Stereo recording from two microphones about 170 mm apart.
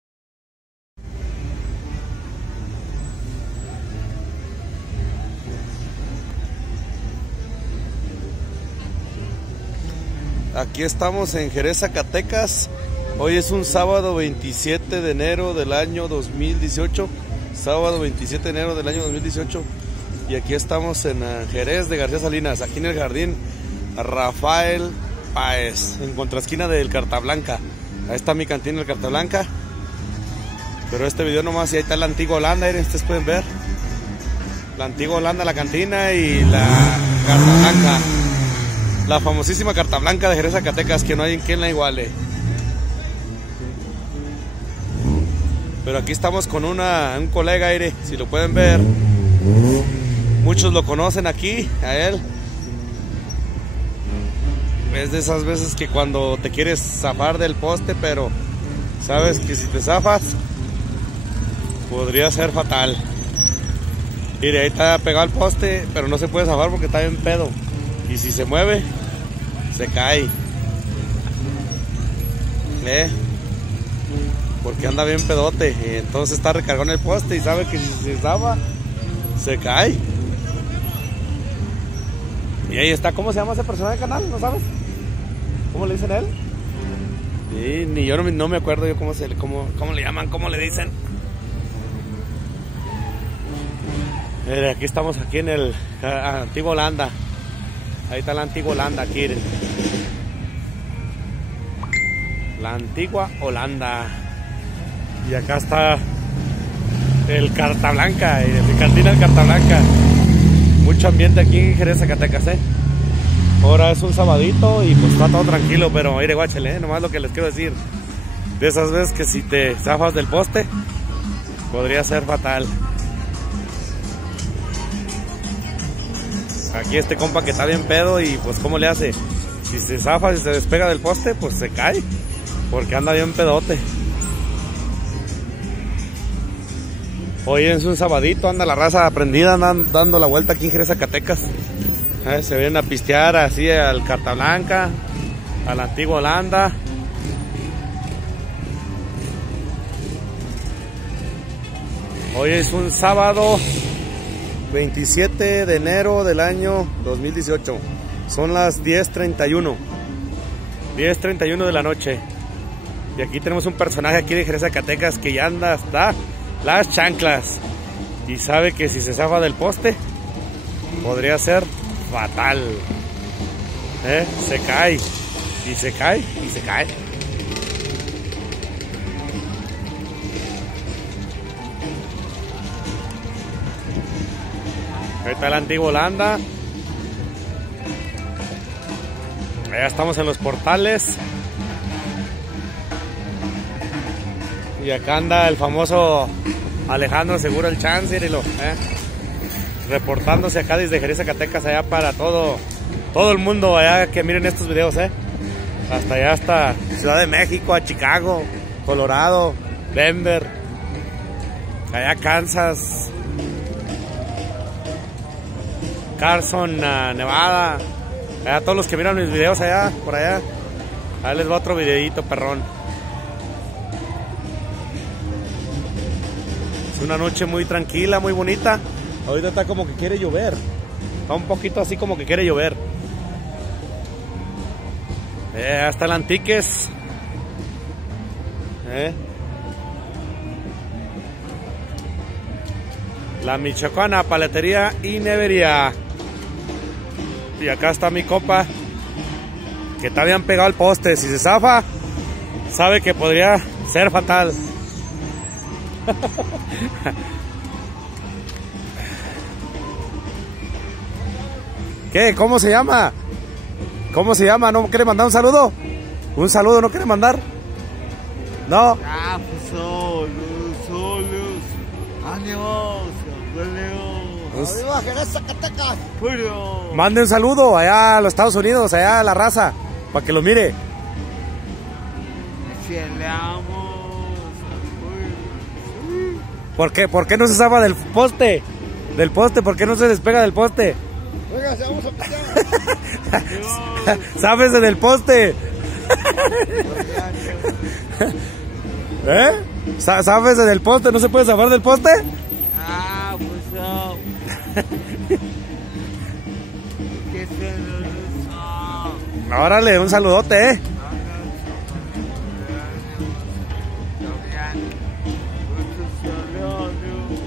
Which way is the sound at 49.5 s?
50° left (ahead or behind).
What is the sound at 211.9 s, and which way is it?
Speech, 10° right (ahead or behind).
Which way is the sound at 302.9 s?
5° left (ahead or behind).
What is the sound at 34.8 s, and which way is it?
Speech, 5° right (ahead or behind).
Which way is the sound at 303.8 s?
5° left (ahead or behind).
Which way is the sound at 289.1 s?
15° right (ahead or behind).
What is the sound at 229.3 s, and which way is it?
Speech, 35° right (ahead or behind).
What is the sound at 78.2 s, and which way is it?
Speech, 15° left (ahead or behind).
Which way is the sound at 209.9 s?
5° right (ahead or behind).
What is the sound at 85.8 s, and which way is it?
Speech, 10° left (ahead or behind).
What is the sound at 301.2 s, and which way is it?
A man's voice, 40° right (ahead or behind).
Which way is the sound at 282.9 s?
5° right (ahead or behind).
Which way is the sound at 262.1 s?
15° right (ahead or behind).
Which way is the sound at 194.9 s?
Centre (ahead or behind).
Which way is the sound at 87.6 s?
10° right (ahead or behind).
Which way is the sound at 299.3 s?
25° right (ahead or behind).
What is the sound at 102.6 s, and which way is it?
Speech, 5° right (ahead or behind).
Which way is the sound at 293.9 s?
15° right (ahead or behind).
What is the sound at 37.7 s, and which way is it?
Speech, 15° left (ahead or behind).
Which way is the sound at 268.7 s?
20° right (ahead or behind).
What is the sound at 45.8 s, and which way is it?
Speech, centre (ahead or behind).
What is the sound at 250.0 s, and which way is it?
Speech, 15° right (ahead or behind).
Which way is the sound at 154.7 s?
20° right (ahead or behind).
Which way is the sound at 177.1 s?
55° left (ahead or behind).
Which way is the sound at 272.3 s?
10° right (ahead or behind).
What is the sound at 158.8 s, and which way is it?
Speech, 20° right (ahead or behind).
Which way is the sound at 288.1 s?
Centre (ahead or behind).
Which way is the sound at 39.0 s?
Centre (ahead or behind).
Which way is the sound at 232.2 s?
10° right (ahead or behind).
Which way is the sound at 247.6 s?
10° right (ahead or behind).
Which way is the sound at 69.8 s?
5° right (ahead or behind).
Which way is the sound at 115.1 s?
10° right (ahead or behind).